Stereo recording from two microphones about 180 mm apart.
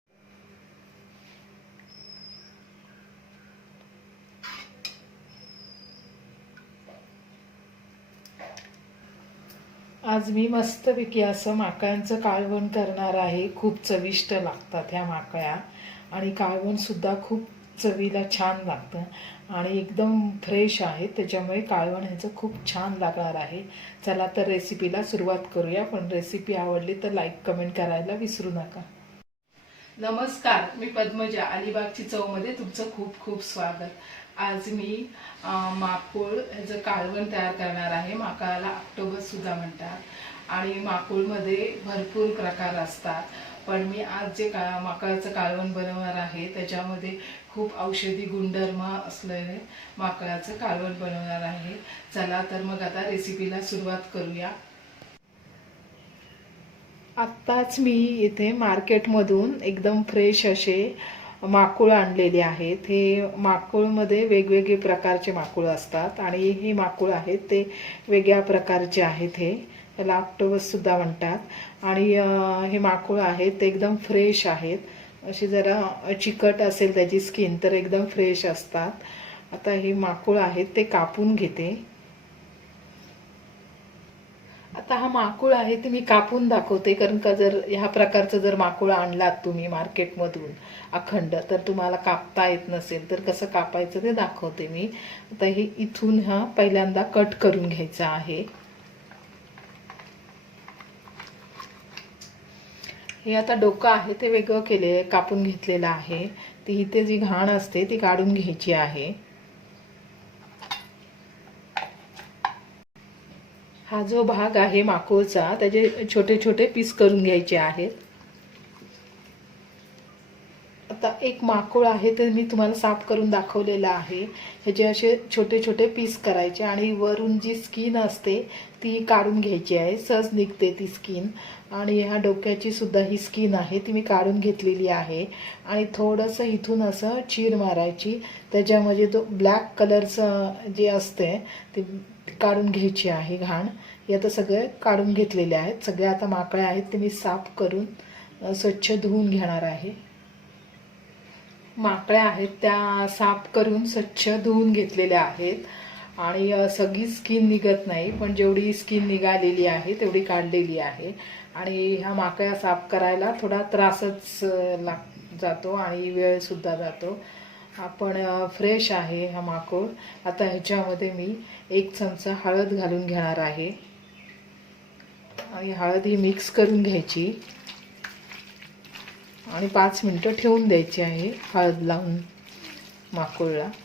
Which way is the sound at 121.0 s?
30° left (ahead or behind).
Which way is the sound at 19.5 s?
30° left (ahead or behind).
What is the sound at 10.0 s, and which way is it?
A woman's voice, 30° left (ahead or behind).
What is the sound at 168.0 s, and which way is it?
Speech, 25° left (ahead or behind).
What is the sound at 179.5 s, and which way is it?
Speech, 25° left (ahead or behind).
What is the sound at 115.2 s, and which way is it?
Speech, 30° left (ahead or behind).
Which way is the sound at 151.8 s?
25° left (ahead or behind).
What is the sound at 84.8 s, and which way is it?
Speech, 30° left (ahead or behind).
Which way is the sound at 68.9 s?
35° left (ahead or behind).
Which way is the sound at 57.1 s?
35° left (ahead or behind).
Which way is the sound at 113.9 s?
30° left (ahead or behind).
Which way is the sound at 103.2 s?
30° left (ahead or behind).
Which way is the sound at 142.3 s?
30° left (ahead or behind).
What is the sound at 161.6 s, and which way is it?
Speech, 25° left (ahead or behind).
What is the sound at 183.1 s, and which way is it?
Speech, 25° left (ahead or behind).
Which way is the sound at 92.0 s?
30° left (ahead or behind).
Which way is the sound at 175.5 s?
20° left (ahead or behind).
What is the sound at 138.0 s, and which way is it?
Speech, 30° left (ahead or behind).